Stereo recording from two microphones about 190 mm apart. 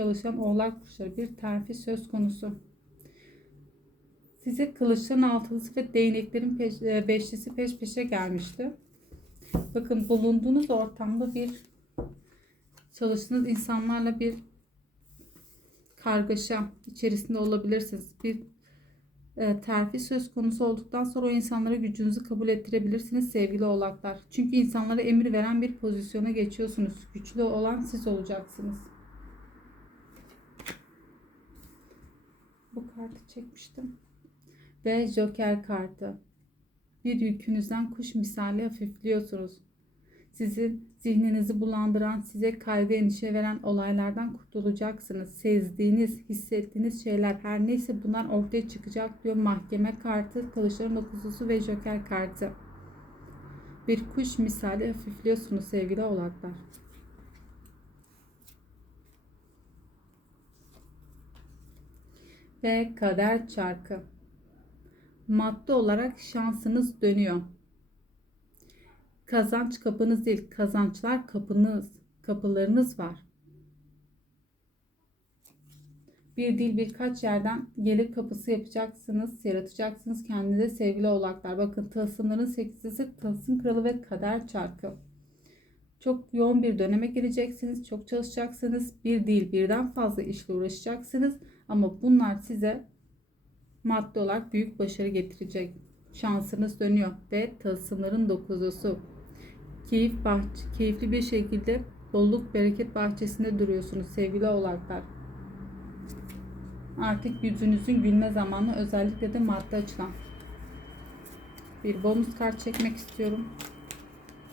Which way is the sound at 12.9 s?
55° right (ahead or behind).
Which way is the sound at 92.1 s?
50° right (ahead or behind).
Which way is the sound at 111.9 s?
50° right (ahead or behind).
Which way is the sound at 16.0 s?
55° right (ahead or behind).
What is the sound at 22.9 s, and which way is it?
A woman's voice, 55° right (ahead or behind).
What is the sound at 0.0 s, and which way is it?
Speech, 50° right (ahead or behind).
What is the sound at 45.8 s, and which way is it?
A woman's voice, 55° right (ahead or behind).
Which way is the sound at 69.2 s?
50° right (ahead or behind).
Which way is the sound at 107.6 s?
50° right (ahead or behind).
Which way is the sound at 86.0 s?
50° right (ahead or behind).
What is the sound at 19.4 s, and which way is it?
Speech, 60° right (ahead or behind).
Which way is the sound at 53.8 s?
50° right (ahead or behind).